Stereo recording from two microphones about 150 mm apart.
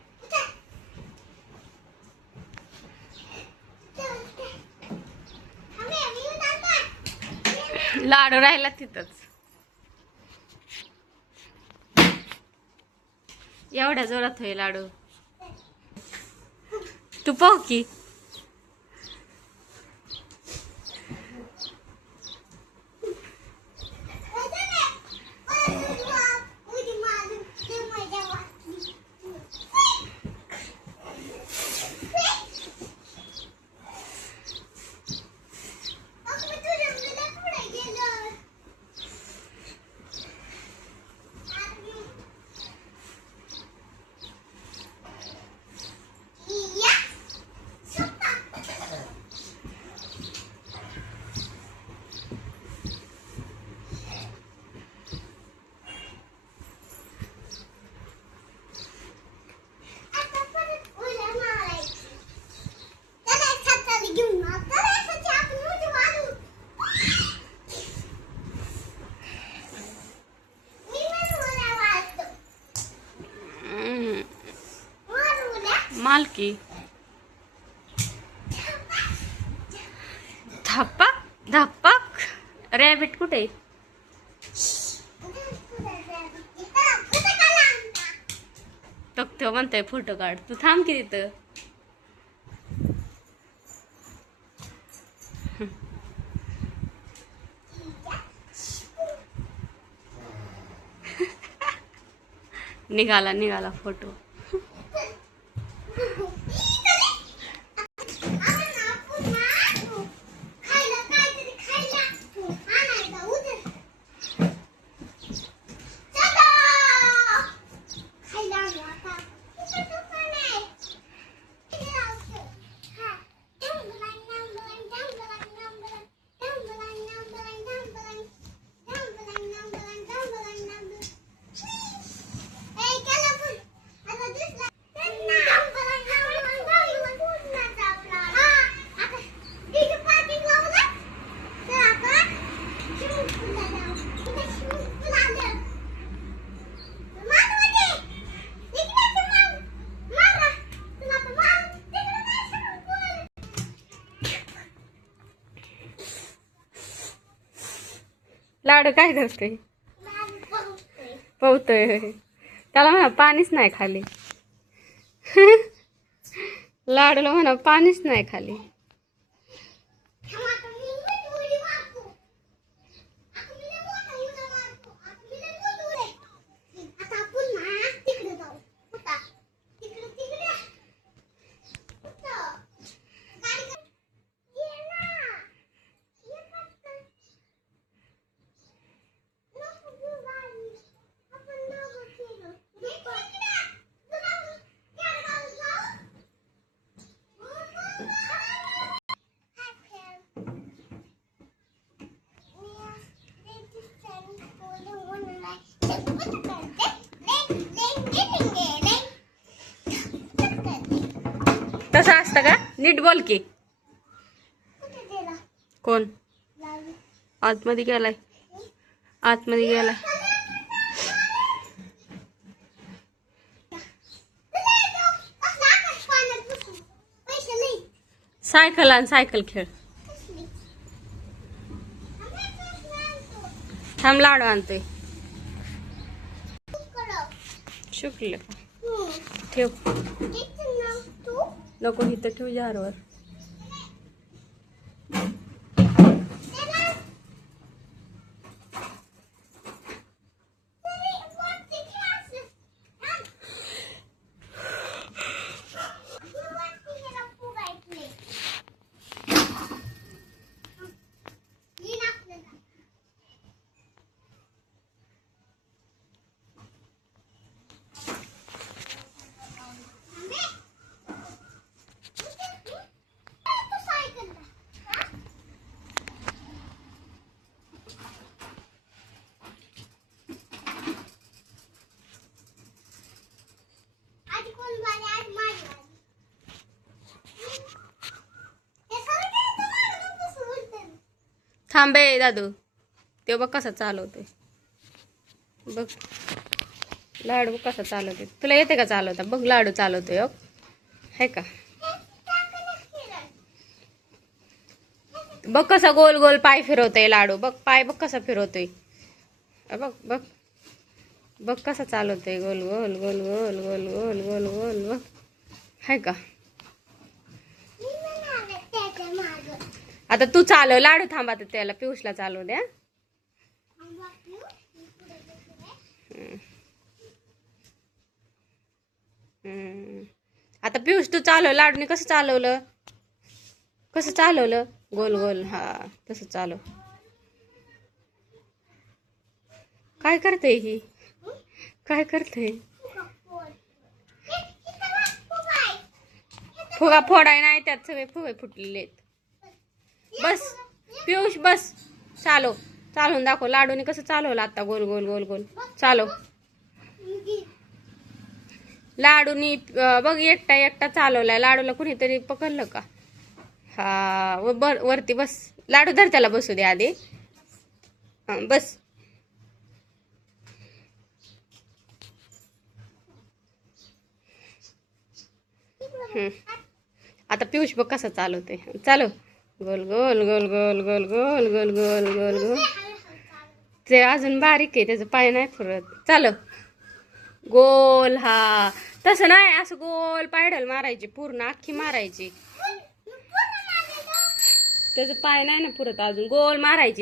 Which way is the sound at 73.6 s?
5° right (ahead or behind).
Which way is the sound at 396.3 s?
35° left (ahead or behind).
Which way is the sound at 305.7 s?
30° left (ahead or behind).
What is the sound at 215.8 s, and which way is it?
A woman's voice, 5° left (ahead or behind).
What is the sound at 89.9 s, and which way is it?
Speech, 20° right (ahead or behind).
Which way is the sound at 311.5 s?
10° left (ahead or behind).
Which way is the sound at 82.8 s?
15° left (ahead or behind).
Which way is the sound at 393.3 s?
10° right (ahead or behind).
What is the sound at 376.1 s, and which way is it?
A child's voice, 5° left (ahead or behind).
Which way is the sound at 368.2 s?
5° left (ahead or behind).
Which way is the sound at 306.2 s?
15° left (ahead or behind).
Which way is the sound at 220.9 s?
10° left (ahead or behind).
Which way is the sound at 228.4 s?
10° right (ahead or behind).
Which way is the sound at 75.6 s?
Centre (ahead or behind).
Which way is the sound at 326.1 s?
5° right (ahead or behind).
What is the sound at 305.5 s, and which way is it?
Speech, 20° left (ahead or behind).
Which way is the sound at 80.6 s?
Centre (ahead or behind).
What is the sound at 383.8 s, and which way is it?
A woman's voice, centre (ahead or behind).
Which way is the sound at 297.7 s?
Centre (ahead or behind).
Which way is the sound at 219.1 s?
Centre (ahead or behind).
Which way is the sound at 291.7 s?
5° left (ahead or behind).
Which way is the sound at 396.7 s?
15° left (ahead or behind).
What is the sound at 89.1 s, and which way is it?
A woman's voice, 5° left (ahead or behind).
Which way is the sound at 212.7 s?
20° left (ahead or behind).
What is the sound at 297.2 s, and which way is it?
Speech, 15° left (ahead or behind).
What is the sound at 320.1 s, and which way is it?
A woman's voice, 5° left (ahead or behind).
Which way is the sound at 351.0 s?
5° left (ahead or behind).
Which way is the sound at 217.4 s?
5° right (ahead or behind).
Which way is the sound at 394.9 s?
45° left (ahead or behind).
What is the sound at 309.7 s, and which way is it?
Speech, centre (ahead or behind).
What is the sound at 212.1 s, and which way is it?
A woman's voice, centre (ahead or behind).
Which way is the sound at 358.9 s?
5° left (ahead or behind).